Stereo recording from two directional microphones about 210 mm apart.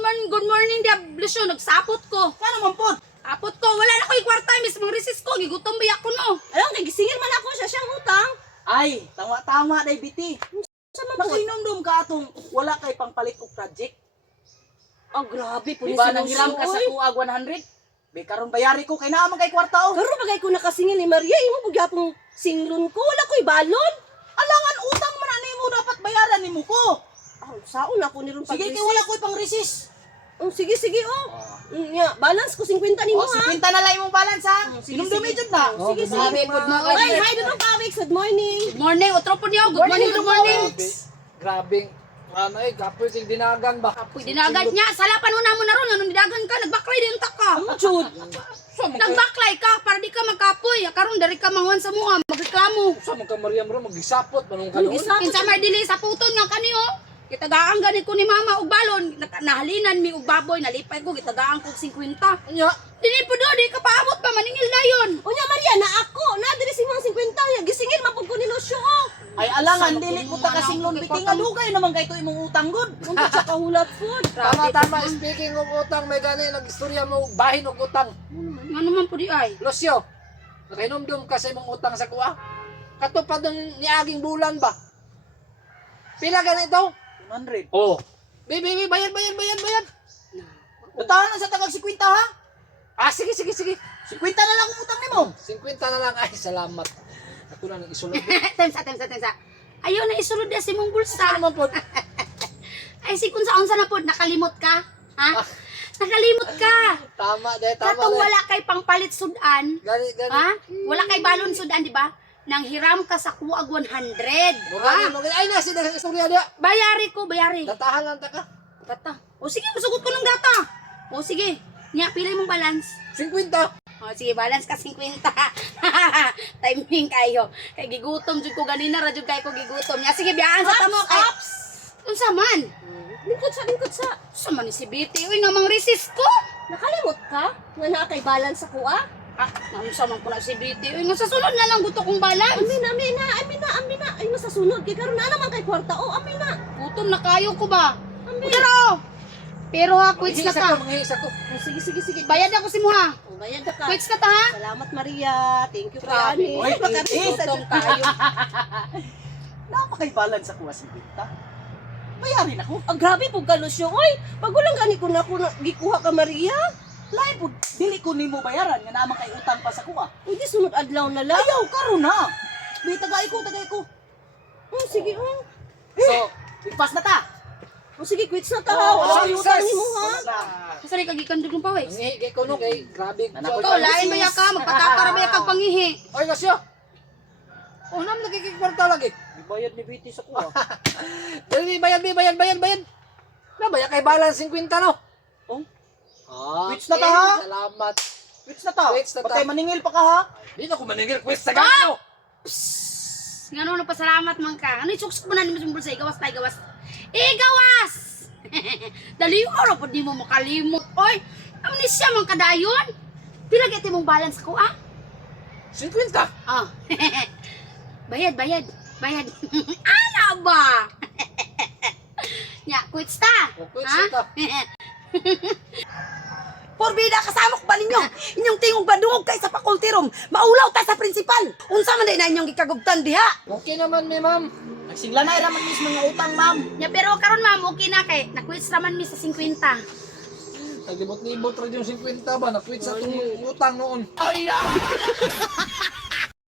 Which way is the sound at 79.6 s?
15° left (ahead or behind).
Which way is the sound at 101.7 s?
5° left (ahead or behind).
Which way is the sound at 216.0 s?
15° left (ahead or behind).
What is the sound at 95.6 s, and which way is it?
A woman's voice, 15° left (ahead or behind).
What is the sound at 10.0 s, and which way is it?
A woman's voice, 10° right (ahead or behind).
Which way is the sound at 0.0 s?
5° left (ahead or behind).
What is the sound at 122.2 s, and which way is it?
A woman's voice, 5° left (ahead or behind).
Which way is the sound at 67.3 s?
5° right (ahead or behind).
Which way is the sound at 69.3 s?
15° right (ahead or behind).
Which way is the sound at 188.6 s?
15° left (ahead or behind).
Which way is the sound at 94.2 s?
15° right (ahead or behind).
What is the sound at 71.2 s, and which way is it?
A woman's voice, 10° right (ahead or behind).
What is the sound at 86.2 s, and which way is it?
Speech, 10° left (ahead or behind).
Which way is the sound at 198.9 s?
15° left (ahead or behind).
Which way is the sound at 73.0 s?
15° left (ahead or behind).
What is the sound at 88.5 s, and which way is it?
Speech, 15° left (ahead or behind).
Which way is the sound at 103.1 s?
5° left (ahead or behind).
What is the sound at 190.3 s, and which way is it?
A woman's voice, 15° left (ahead or behind).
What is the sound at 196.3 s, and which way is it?
A woman's voice, 10° left (ahead or behind).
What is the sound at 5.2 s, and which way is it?
A woman's voice, 5° left (ahead or behind).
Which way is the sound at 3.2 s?
5° left (ahead or behind).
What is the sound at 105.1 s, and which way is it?
A child's voice, 5° left (ahead or behind).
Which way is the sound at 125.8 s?
5° left (ahead or behind).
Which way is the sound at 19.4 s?
10° right (ahead or behind).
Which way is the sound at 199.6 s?
15° right (ahead or behind).